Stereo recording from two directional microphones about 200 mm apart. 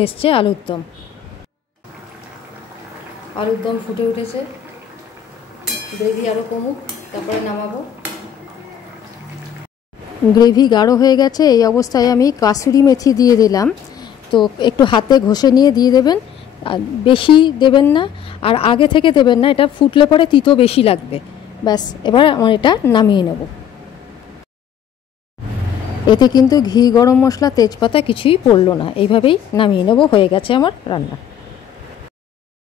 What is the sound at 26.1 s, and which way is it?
A woman's voice, 20° left (ahead or behind).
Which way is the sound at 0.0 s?
25° left (ahead or behind).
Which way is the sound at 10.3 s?
20° left (ahead or behind).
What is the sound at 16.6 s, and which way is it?
A woman's voice, 25° left (ahead or behind).